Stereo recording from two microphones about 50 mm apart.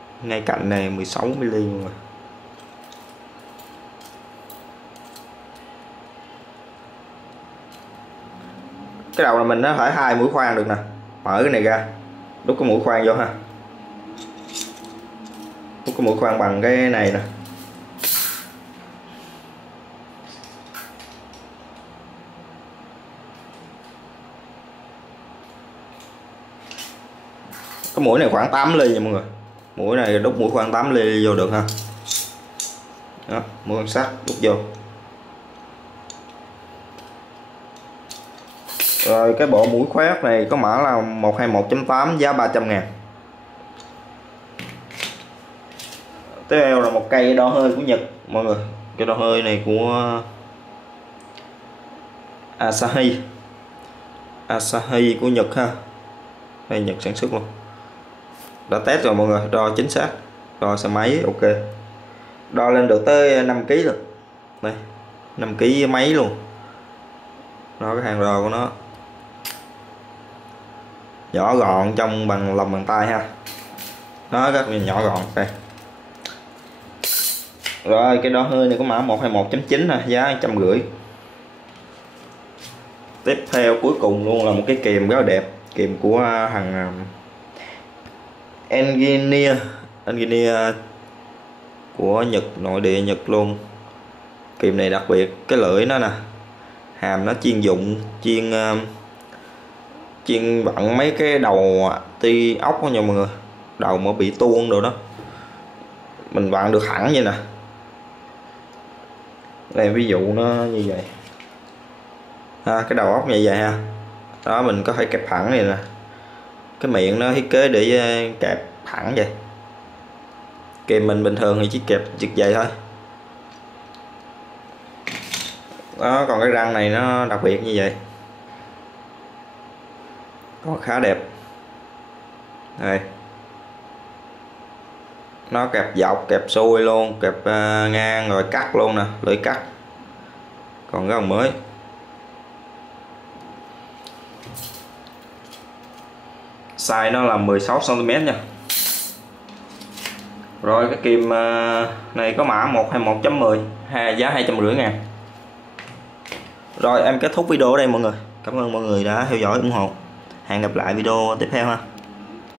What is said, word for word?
Ngay cạnh này mười sáu mi-li-mét rồi. Cái đầu là mình nó phải hai mũi khoan được nè. Mở cái này ra, đút cái mũi khoan vô ha. Đút cái mũi khoan bằng cái này nè. Cái mũi này khoảng tám ly nha mọi người. Mũi này đút mũi khoan tám ly vô được ha. Đó, mũi khoan sắt đút vô. Rồi cái bộ mũi khoét này có mã là một hai một chấm tám, giá ba trăm ngàn. Tiếp theo là một cây đo hơi của Nhật mọi người. Cái đo hơi này của Asahi. Asahi của Nhật ha. Đây Nhật sản xuất luôn. Đã test rồi mọi người, đo chính xác, đo xe máy ok. Đo lên được tới năm ki lô gam rồi. Đây, năm ki mấy luôn. Đó cái hàng rò của nó. Nhỏ gọn trong bằng lòng bàn tay ha. Nó rất là nhỏ gọn đây. Rồi cái đo hơi này có mã một hai một chấm chín nè, giá một trăm rưỡi. Tiếp theo cuối cùng luôn là một cái kìm rất là đẹp, kìm của thằng Engineer, Engineer của Nhật, nội địa Nhật luôn. Kìm này đặc biệt, cái lưỡi nó nè, hàm nó chuyên dụng, chuyên uh, chuyên vặn mấy cái đầu ti ốc đó nha mọi người, đầu mà bị tuôn rồi đó, mình vặn được thẳng vậy nè. Đây ví dụ nó như vậy ha, cái đầu ốc như vậy ha, đó mình có thể kẹp thẳng này nè, cái miệng nó thiết kế để kẹp thẳng vậy. Kìm mình bình thường thì chỉ kẹp chực vậy thôi. Đó, còn cái răng này nó đặc biệt như vậy, còn khá đẹp. Đây, nó kẹp dọc, kẹp xuôi luôn, kẹp uh, ngang rồi cắt luôn nè, lưỡi cắt. Còn cái còn mới. Size nó là mười sáu xăng ti mét nha. Rồi cái kìm uh, này có mã một hai một chấm mười, giá hai trăm rưỡi ngàn. Rồi em kết thúc video ở đây mọi người. Cảm ơn mọi người đã theo dõi ủng hộ. Hẹn gặp lại video tiếp theo ha.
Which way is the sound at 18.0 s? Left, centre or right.
Centre.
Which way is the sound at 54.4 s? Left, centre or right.
Centre.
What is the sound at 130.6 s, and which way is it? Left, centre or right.
Speech, centre.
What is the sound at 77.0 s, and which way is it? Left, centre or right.
Spray, centre.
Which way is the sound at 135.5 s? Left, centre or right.
Centre.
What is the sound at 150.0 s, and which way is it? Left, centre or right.
Camera, centre.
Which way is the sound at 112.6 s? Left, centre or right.
Centre.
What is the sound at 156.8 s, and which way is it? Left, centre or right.
A man's voice, centre.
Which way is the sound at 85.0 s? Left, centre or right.
Centre.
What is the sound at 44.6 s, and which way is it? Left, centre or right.
Mechanisms, centre.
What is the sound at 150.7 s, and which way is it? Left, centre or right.
Speech, centre.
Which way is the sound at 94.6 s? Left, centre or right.
Centre.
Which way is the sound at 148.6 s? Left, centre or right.
Centre.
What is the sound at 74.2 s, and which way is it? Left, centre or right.
A man's voice, centre.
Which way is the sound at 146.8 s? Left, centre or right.
Centre.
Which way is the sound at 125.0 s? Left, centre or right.
Centre.